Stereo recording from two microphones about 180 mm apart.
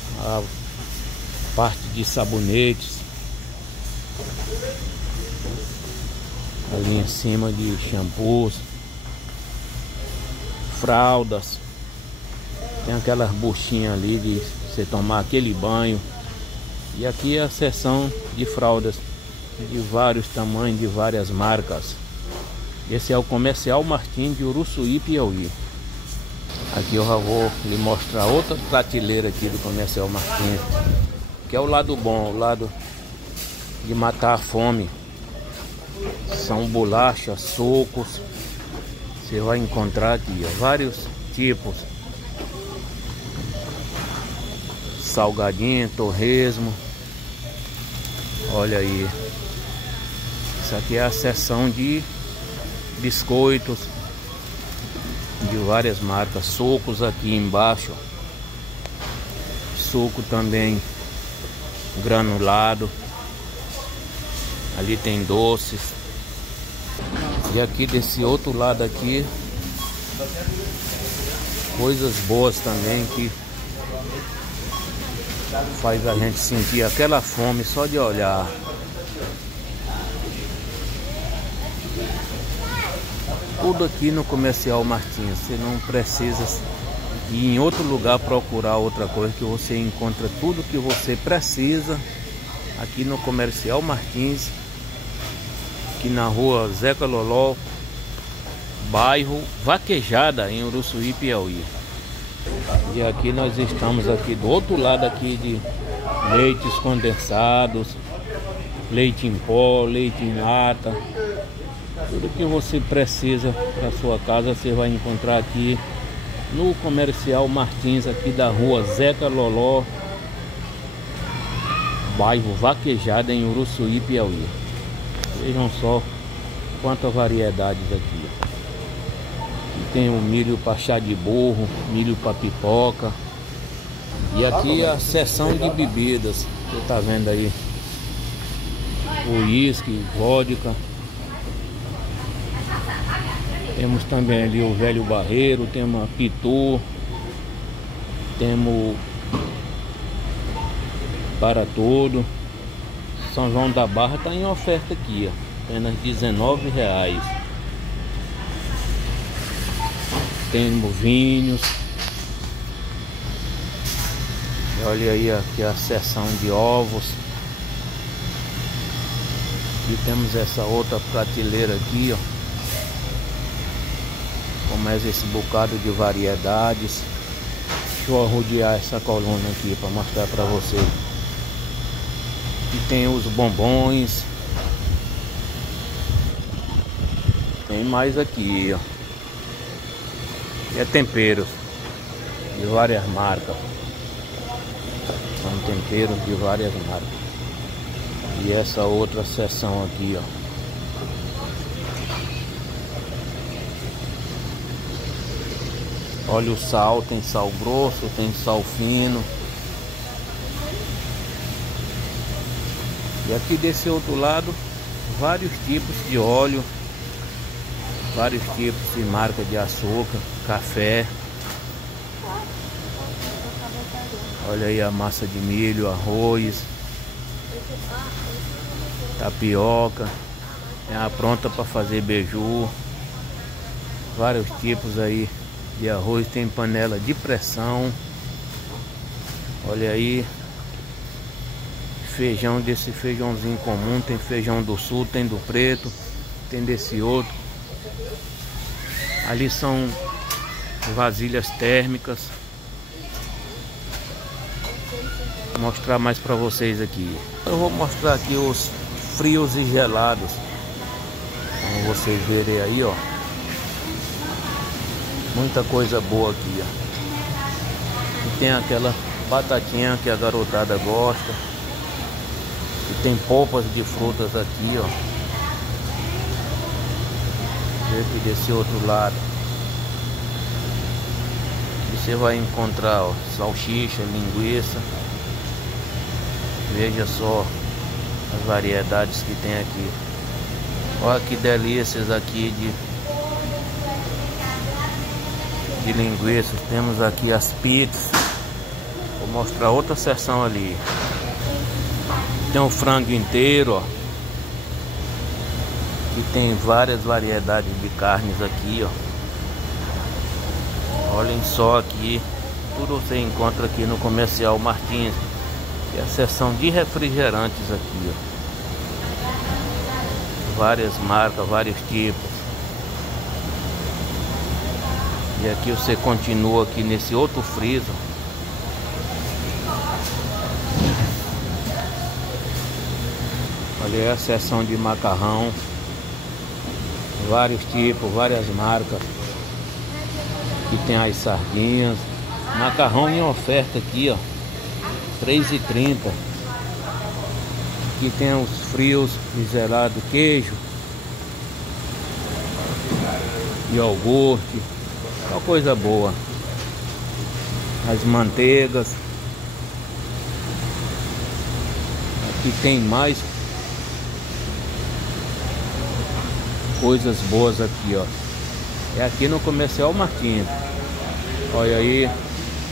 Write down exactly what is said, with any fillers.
a parte de sabonetes, ali em cima de shampoos, fraldas. Tem aquelas buchinhas ali de você tomar aquele banho. E aqui é a seção de fraldas de vários tamanhos, de várias marcas. Esse é o Comercial Martim de Uruçuí, Piauí. Aqui eu já vou lhe mostrar outra prateleira aqui do Comercial Martim, que é o lado bom, o lado de matar a fome. São bolachas, sucos. Você vai encontrar aqui, ó, vários tipos. Salgadinho, torresmo. Olha aí. Isso aqui é a seção de biscoitos de várias marcas. Sucos aqui embaixo. Suco também granulado. Ali tem doces. E aqui desse outro lado aqui, coisas boas também que faz a gente sentir aquela fome só de olhar. Tudo aqui no Comercial Martim. Você não precisa ir em outro lugar procurar outra coisa, que você encontra tudo que você precisa aqui no Comercial Martins, aqui na rua Zeca Loló, bairro Vaquejada, em Uruçuí, Piauí. E aqui nós estamos aqui do outro lado aqui de leites condensados, leite em pó, leite em lata. Tudo que você precisa para sua casa você vai encontrar aqui no Comercial Martins, aqui da rua Zeca Loló, bairro Vaquejada, em Uruçuí, Piauí. Vejam só quantas variedades aqui. Tem o milho para chá de burro, milho para pipoca. E aqui a seção de bebidas. Você tá vendo aí o uísque, vodka. Temos também ali o velho barreiro, temos a pitu, temos para todo. São João da Barra tá em oferta aqui, ó, apenas dezenove reais. Temos vinhos. E olha aí aqui a seção de ovos. Aqui temos essa outra prateleira aqui, ó, com mais esse bocado de variedades. Deixa eu arrodear essa coluna aqui para mostrar para você. Aqui tem os bombons. Tem mais aqui, ó. E é temperos de várias marcas. São temperos de várias marcas. E essa outra seção aqui, ó. Olha o sal, tem sal grosso, tem sal fino. E aqui desse outro lado, vários tipos de óleo, vários tipos de marca de açúcar, café. Olha aí a massa de milho, arroz, tapioca, tem a pronta para fazer beiju. Vários tipos aí de arroz, tem panela de pressão. Olha aí, feijão desse feijãozinho comum, tem feijão do sul, tem do preto, tem desse outro. Ali são vasilhas térmicas. Vou mostrar mais para vocês aqui. Eu vou mostrar aqui os frios e gelados. Como vocês verem aí, ó. Muita coisa boa aqui, ó. E tem aquela batatinha que a garotada gosta. E tem polpas de frutas aqui, ó. Vê aqui desse outro lado. E você vai encontrar, ó, salsicha, linguiça. Veja só as variedades que tem aqui. Olha que delícias aqui de de linguiças. Temos aqui as pizzas. Vou mostrar outra seção ali. Tem o frango inteiro, ó. E tem várias variedades de carnes aqui, ó. Olhem só aqui. Tudo você encontra aqui no Comercial Martins. E a seção de refrigerantes aqui, ó. Várias marcas, vários tipos. E aqui você continua aqui nesse outro freezer. Olha aí a seção de macarrão. Vários tipos, várias marcas. Aqui tem as sardinhas. Macarrão em oferta aqui, ó. três e trinta. Aqui tem os frios e gelado, queijo, iogurte, só coisa boa. As manteigas. Aqui tem mais coisas boas aqui, ó. É aqui no Comercial Martins. Olha aí.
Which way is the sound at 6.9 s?
25° left (ahead or behind).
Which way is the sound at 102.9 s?
30° left (ahead or behind).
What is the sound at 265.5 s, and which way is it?
Speech, 15° left (ahead or behind).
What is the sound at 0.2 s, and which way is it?
Speech, 20° left (ahead or behind).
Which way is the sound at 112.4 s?
35° left (ahead or behind).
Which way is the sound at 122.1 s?
25° left (ahead or behind).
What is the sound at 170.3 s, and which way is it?
Speech, 15° left (ahead or behind).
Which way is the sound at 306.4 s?
20° left (ahead or behind).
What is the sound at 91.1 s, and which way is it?
Speech, 15° left (ahead or behind).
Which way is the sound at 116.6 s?
35° left (ahead or behind).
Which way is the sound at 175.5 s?
15° left (ahead or behind).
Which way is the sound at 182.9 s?
15° left (ahead or behind).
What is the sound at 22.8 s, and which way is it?
Speech, 20° left (ahead or behind).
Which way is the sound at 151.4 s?
35° left (ahead or behind).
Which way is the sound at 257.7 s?
10° left (ahead or behind).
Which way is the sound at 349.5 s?
20° left (ahead or behind).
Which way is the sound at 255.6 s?
5° left (ahead or behind).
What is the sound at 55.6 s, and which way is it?
Speech, 15° left (ahead or behind).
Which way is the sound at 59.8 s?
15° left (ahead or behind).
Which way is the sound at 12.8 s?
25° left (ahead or behind).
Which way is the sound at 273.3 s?
10° left (ahead or behind).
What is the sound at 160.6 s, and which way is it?
Speech, 30° left (ahead or behind).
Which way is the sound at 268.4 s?
20° left (ahead or behind).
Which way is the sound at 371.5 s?
20° left (ahead or behind).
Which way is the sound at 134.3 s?
25° left (ahead or behind).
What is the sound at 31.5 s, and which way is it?
Speech, 20° left (ahead or behind).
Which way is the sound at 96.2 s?
10° left (ahead or behind).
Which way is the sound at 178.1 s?
25° left (ahead or behind).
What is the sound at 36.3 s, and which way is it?
Speech, 20° left (ahead or behind).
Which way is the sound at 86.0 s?
10° left (ahead or behind).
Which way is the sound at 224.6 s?
10° left (ahead or behind).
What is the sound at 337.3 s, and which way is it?
Speech, 15° left (ahead or behind).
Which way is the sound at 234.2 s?
15° left (ahead or behind).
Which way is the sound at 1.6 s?
35° left (ahead or behind).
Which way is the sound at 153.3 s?
35° left (ahead or behind).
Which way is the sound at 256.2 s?
Centre (ahead or behind).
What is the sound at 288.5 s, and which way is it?
Speech, centre (ahead or behind).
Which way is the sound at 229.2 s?
10° left (ahead or behind).